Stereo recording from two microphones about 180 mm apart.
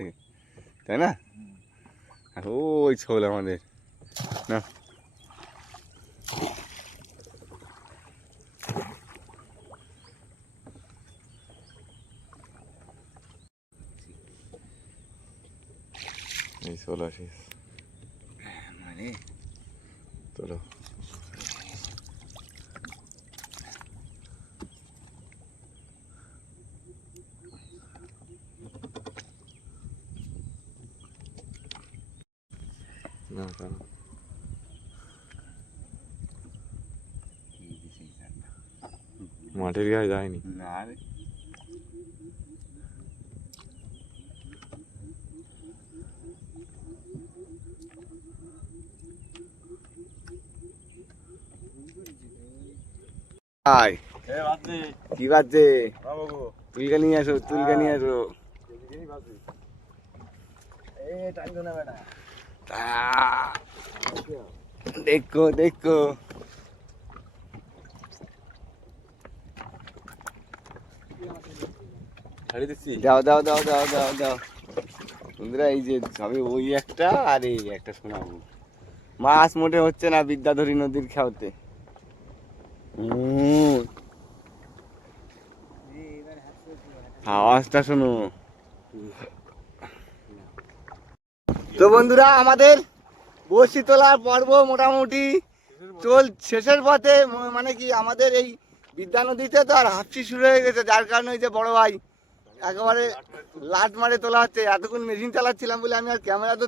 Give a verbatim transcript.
তাই না? আর ওই শোল আমাদের না, এই শোল আসিস মানে চলো না কেন মাটির গায়ে যায়নি না রে, কি বাজছে? তুলকা নিয়ে আসো, তুলকা নিয়ে আসো। দেখো দেখো দাও দাও দাও দাও দাও দাও বন্ধুরা, এই যে সবই ওই একটা আর এই একটা শোনাবো। মাছ মোটে হচ্ছে না বিদ্যাধরী নদীর খেয়াতে। আওয়াজটা শোনো তো বন্ধুরা, আমাদের বড়শি তোলার পর্ব মোটামুটি চল শেষের পথে। মানে কি আমাদের এই বিদ্যা নদীতে তো আর হাফসি শুরু হয়ে গেছে, যার কারণে ওই যে বড় ভাই একেবারে লাট মারে তোলা হচ্ছে। এতক্ষণ মেশিন চালাচ্ছিলাম বলে আমি আর ক্যামেরা তো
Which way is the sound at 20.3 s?
5° left (ahead or behind).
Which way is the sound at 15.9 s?
60° left (ahead or behind).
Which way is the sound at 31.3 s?
60° left (ahead or behind).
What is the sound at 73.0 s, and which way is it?
Speech, 5° left (ahead or behind).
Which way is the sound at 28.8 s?
40° left (ahead or behind).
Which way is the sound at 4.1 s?
25° right (ahead or behind).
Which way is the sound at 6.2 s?
30° left (ahead or behind).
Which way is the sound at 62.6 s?
5° left (ahead or behind).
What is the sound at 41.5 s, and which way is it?
Bird, 5° right (ahead or behind).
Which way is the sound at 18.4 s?
80° left.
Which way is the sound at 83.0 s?
45° left (ahead or behind).